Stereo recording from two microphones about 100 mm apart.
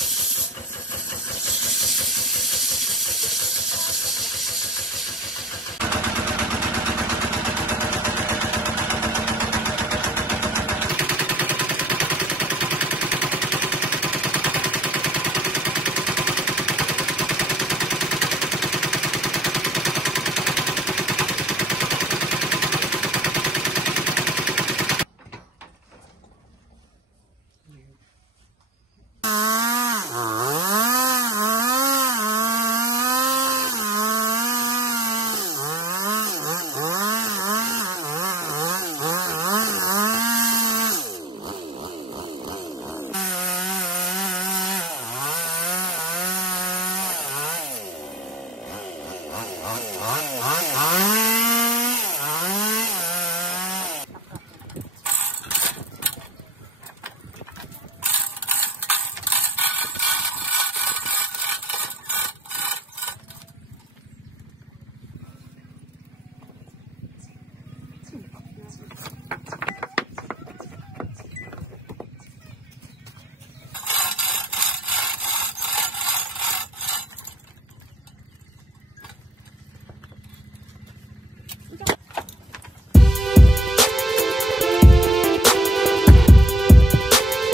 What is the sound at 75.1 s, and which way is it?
Wood, 15° right (ahead or behind).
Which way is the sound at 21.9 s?
5° right (ahead or behind).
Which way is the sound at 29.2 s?
40° right (ahead or behind).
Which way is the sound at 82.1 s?
Centre (ahead or behind).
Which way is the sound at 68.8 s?
25° right (ahead or behind).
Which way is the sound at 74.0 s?
Centre (ahead or behind).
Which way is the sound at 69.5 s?
10° right (ahead or behind).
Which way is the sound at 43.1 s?
Centre (ahead or behind).